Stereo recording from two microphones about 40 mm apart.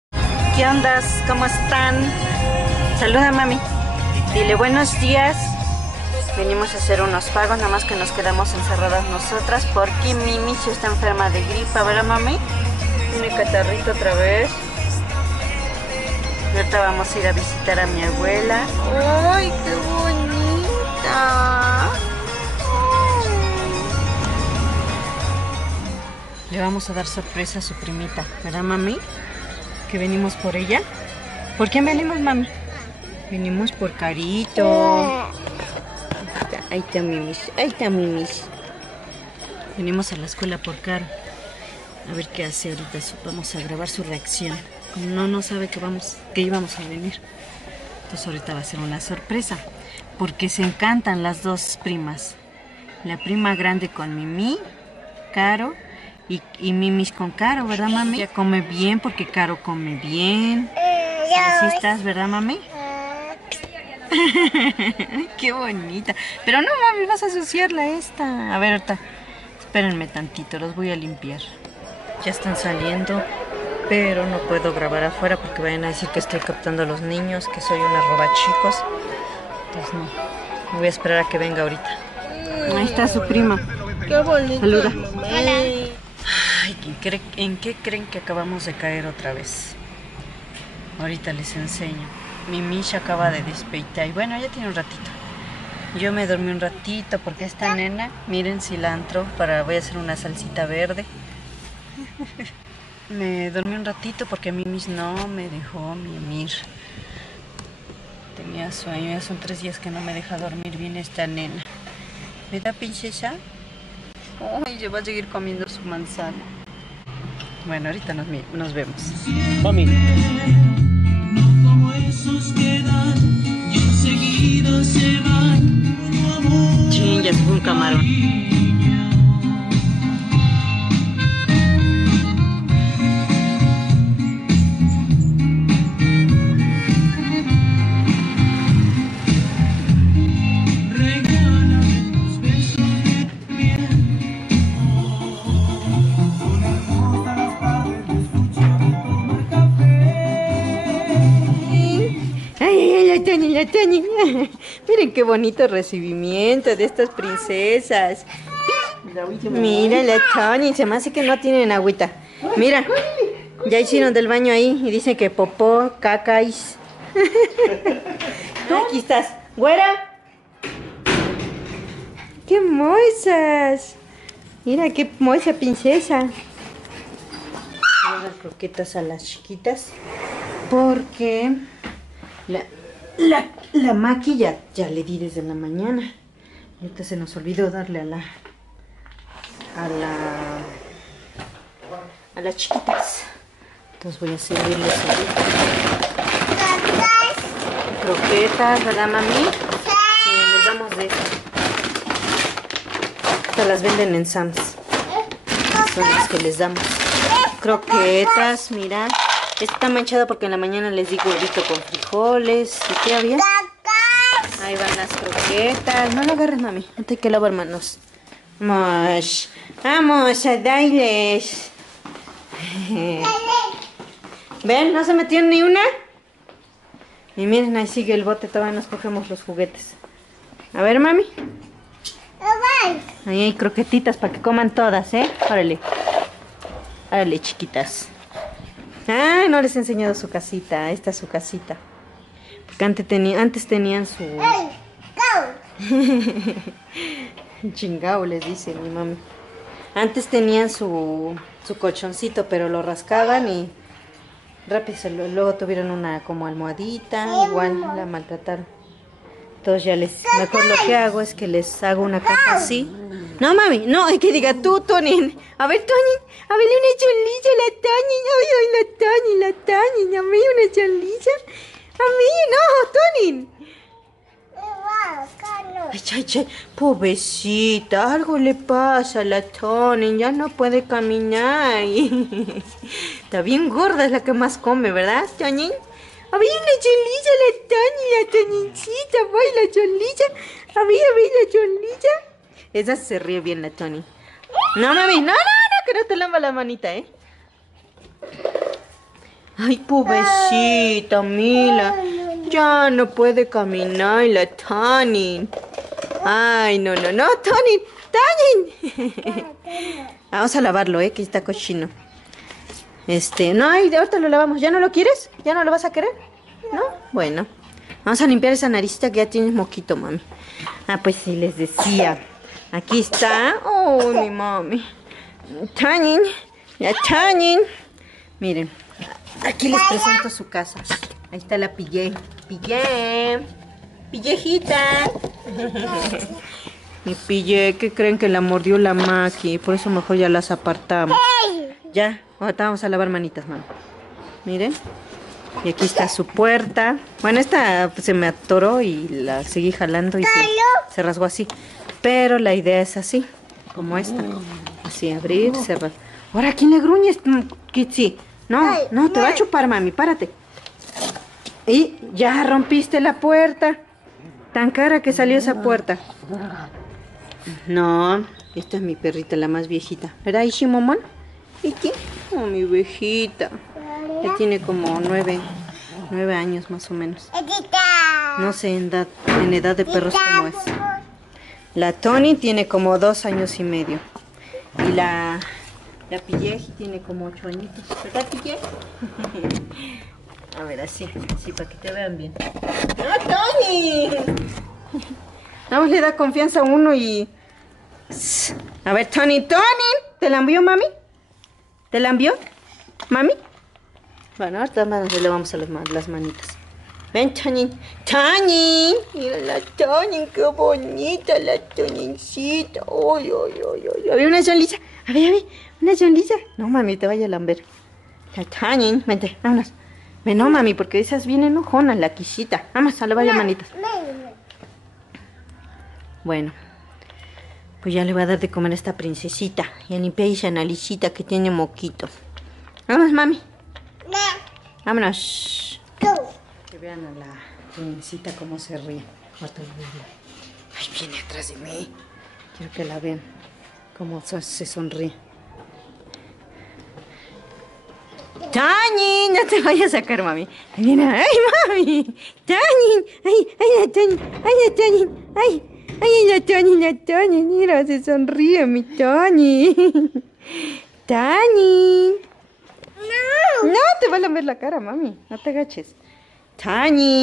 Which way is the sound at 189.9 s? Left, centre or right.
Centre.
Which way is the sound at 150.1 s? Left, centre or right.
Left.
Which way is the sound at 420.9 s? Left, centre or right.
Left.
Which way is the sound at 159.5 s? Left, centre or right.
Centre.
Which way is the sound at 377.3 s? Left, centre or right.
Left.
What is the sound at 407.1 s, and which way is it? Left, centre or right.
Speech, centre.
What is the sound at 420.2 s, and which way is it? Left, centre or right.
Speech, centre.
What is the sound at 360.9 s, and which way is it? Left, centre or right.
Wood, left.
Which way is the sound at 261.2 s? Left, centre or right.
Centre.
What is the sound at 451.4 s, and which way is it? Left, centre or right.
Speech, centre.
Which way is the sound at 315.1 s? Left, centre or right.
Centre.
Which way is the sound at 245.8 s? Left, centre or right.
Centre.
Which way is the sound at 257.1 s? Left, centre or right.
Centre.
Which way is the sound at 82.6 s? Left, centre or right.
Right.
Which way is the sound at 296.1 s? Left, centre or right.
Centre.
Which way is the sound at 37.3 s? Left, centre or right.
Right.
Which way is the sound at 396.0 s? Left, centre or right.
Right.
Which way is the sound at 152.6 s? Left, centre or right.
Right.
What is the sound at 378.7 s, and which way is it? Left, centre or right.
Speech, centre.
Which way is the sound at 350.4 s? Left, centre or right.
Centre.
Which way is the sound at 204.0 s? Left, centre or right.
Left.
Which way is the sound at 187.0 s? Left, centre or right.
Centre.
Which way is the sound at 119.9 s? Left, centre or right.
Centre.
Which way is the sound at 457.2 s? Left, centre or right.
Right.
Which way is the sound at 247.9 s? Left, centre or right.
Centre.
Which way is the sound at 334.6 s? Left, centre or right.
Centre.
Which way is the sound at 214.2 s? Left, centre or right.
Centre.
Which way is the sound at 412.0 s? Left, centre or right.
Right.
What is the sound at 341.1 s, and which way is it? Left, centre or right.
A child's voice, right.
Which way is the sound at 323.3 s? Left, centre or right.
Centre.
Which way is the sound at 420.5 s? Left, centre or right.
Centre.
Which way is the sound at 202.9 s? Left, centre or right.
Centre.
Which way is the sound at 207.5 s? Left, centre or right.
Centre.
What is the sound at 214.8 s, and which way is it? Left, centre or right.
Speech, centre.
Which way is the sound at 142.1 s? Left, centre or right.
Left.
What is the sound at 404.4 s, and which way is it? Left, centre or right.
Speech, centre.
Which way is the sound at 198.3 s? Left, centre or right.
Right.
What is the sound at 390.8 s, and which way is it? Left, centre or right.
A woman's voice, right.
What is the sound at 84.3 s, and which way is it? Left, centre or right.
Speech, right.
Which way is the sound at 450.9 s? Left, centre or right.
Centre.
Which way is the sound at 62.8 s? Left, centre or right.
Centre.